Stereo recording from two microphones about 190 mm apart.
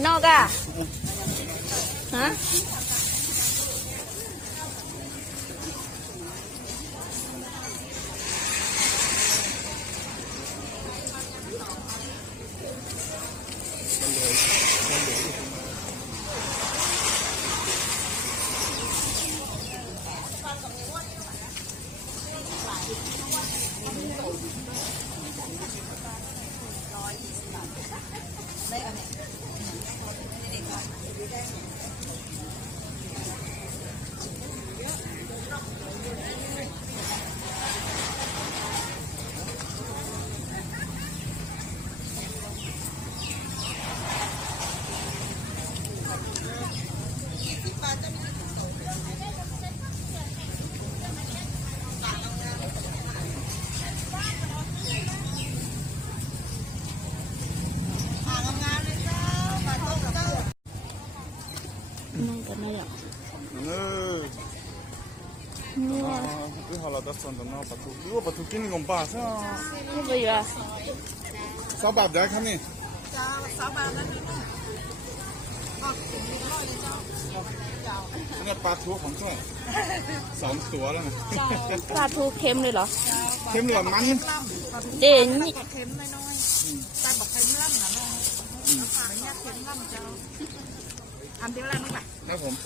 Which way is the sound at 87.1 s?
15° left (ahead or behind).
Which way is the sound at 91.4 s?
Centre (ahead or behind).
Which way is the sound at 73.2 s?
15° left (ahead or behind).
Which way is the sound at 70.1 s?
20° right (ahead or behind).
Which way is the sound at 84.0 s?
20° left (ahead or behind).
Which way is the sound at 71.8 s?
55° right (ahead or behind).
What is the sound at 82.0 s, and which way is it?
Speech, 25° right (ahead or behind).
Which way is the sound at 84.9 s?
30° right (ahead or behind).